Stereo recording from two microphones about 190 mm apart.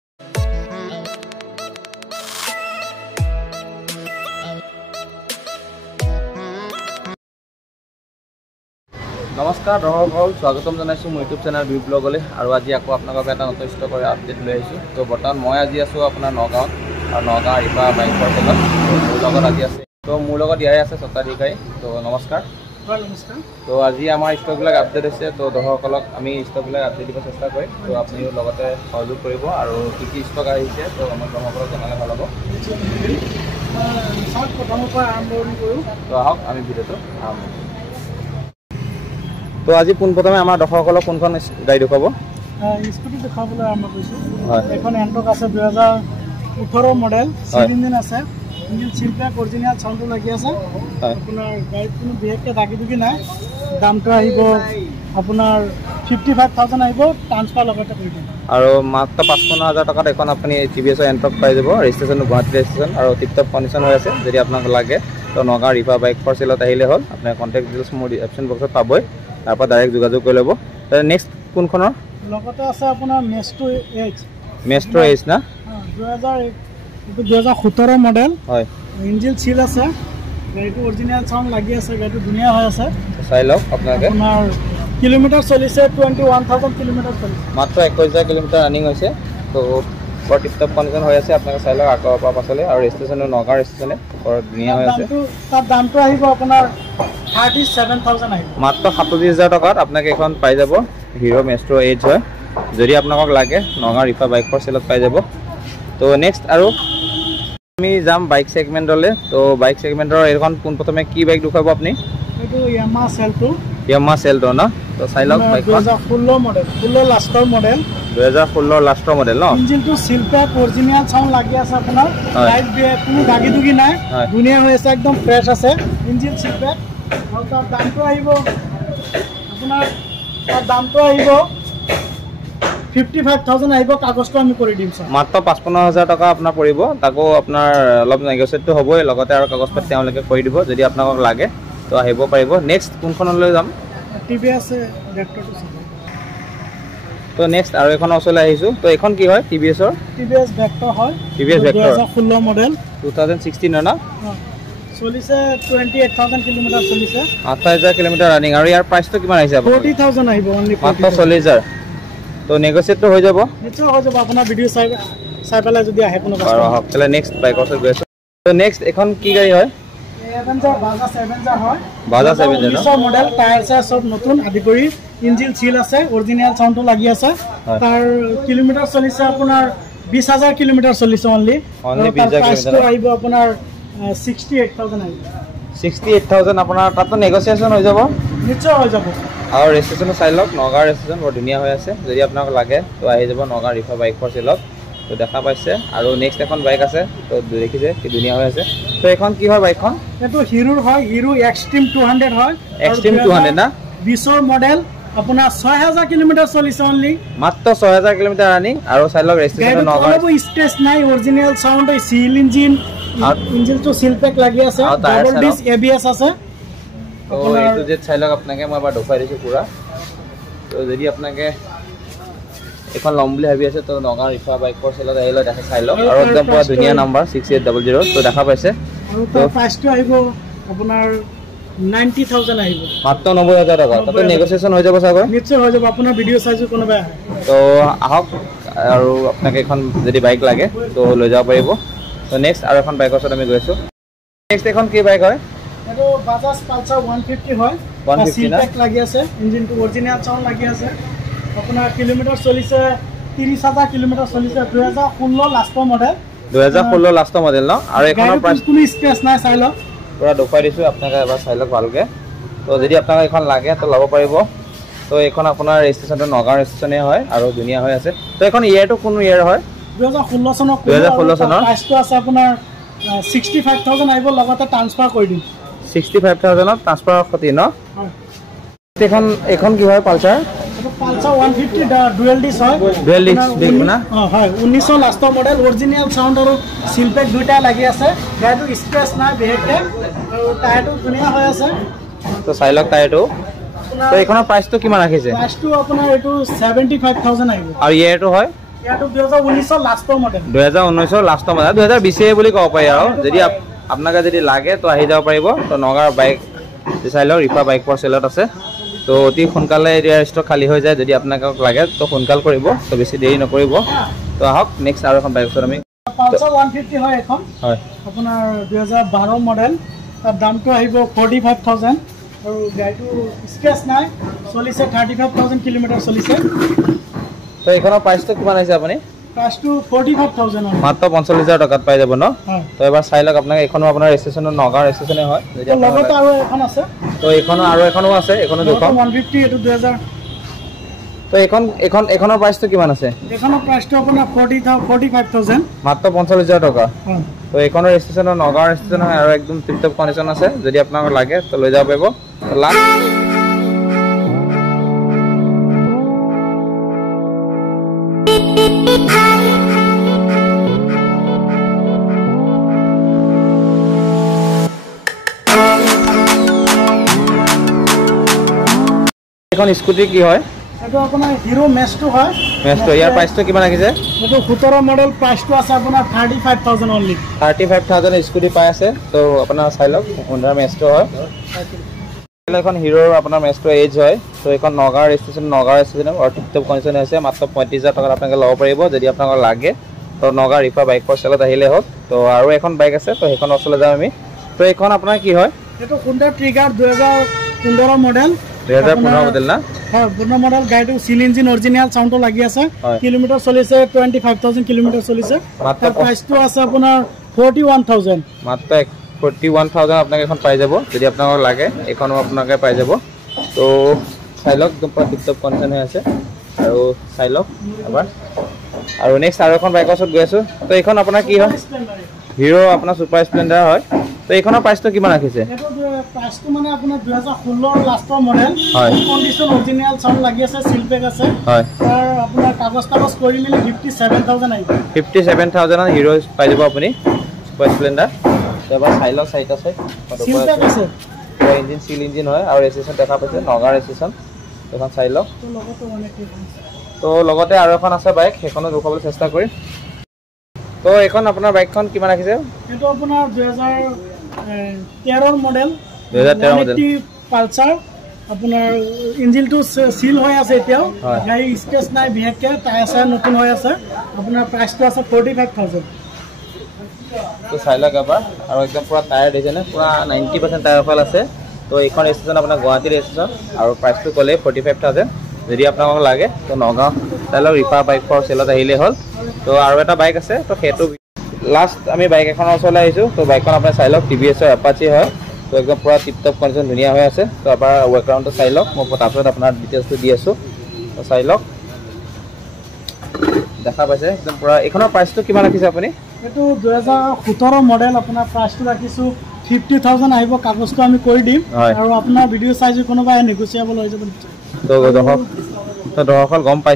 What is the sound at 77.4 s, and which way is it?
Speech, 55° right (ahead or behind).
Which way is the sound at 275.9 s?
10° right (ahead or behind).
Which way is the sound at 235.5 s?
55° left (ahead or behind).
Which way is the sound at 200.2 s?
60° right (ahead or behind).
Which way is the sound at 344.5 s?
60° right (ahead or behind).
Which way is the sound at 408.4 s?
5° left (ahead or behind).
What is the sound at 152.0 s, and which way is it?
Speech, 55° right (ahead or behind).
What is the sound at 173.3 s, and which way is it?
Speech, 30° left (ahead or behind).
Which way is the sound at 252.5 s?
45° left (ahead or behind).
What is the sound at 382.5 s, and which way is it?
Speech, 10° left (ahead or behind).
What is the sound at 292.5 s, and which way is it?
Speech, centre (ahead or behind).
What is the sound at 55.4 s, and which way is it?
Speech, 35° right (ahead or behind).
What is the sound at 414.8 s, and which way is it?
Speech, 25° left (ahead or behind).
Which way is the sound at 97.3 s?
20° left (ahead or behind).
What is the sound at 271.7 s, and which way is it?
Speech, 35° right (ahead or behind).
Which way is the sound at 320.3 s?
50° left (ahead or behind).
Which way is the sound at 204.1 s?
55° right (ahead or behind).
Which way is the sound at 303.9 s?
10° right (ahead or behind).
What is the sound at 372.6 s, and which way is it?
Speech, 5° left (ahead or behind).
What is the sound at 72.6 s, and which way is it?
Speech, 20° right (ahead or behind).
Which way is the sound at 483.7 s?
10° left (ahead or behind).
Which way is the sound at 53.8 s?
50° right (ahead or behind).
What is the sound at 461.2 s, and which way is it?
Speech, 55° right (ahead or behind).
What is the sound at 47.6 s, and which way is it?
Speech, 20° right (ahead or behind).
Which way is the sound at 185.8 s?
10° right (ahead or behind).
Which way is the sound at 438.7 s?
20° left (ahead or behind).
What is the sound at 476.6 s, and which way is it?
Speech, 15° right (ahead or behind).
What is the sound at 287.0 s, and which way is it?
Speech, 25° left (ahead or behind).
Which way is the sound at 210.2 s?
65° right (ahead or behind).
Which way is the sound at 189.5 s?
5° left (ahead or behind).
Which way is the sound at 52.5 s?
35° right (ahead or behind).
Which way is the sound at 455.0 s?
45° right (ahead or behind).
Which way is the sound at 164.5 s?
45° left (ahead or behind).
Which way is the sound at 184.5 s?
Centre (ahead or behind).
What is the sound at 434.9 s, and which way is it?
Speech, centre (ahead or behind).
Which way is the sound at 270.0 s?
30° right (ahead or behind).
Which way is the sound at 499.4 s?
25° left (ahead or behind).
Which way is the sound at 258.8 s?
45° left (ahead or behind).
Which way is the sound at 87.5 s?
15° left (ahead or behind).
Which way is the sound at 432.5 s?
25° right (ahead or behind).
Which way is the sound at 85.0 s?
40° right (ahead or behind).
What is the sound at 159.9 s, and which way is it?
Speech, 55° left (ahead or behind).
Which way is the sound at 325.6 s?
55° left (ahead or behind).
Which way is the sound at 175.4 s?
55° left (ahead or behind).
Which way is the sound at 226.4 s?
Centre (ahead or behind).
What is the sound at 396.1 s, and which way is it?
Speech, 60° right (ahead or behind).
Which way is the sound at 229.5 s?
60° left (ahead or behind).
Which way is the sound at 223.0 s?
5° left (ahead or behind).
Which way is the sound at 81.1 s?
35° right (ahead or behind).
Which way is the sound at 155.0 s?
50° left (ahead or behind).